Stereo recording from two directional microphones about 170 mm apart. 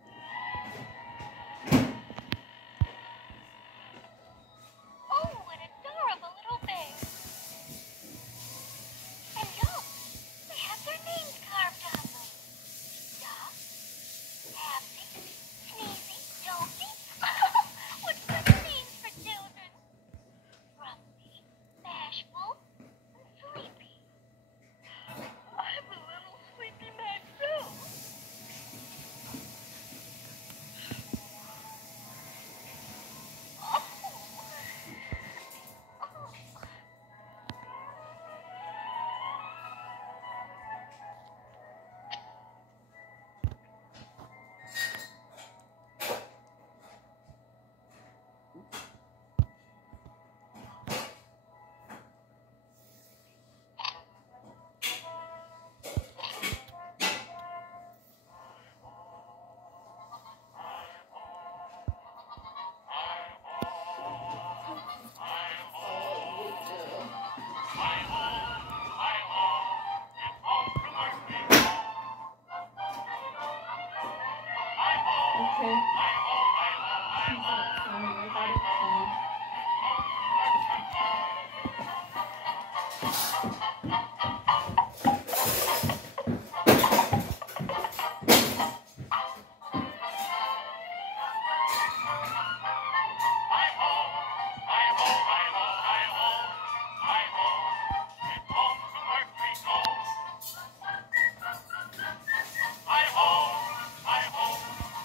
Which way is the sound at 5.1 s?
35° left (ahead or behind).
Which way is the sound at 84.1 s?
30° left (ahead or behind).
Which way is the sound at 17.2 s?
30° left (ahead or behind).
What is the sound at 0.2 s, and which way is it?
Music, 35° left (ahead or behind).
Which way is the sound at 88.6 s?
30° left (ahead or behind).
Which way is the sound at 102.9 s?
30° left (ahead or behind).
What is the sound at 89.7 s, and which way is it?
Music, 35° left (ahead or behind).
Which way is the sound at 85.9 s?
30° left (ahead or behind).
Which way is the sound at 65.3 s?
30° left (ahead or behind).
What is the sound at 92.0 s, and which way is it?
Fowl, 30° left (ahead or behind).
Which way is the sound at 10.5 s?
35° left (ahead or behind).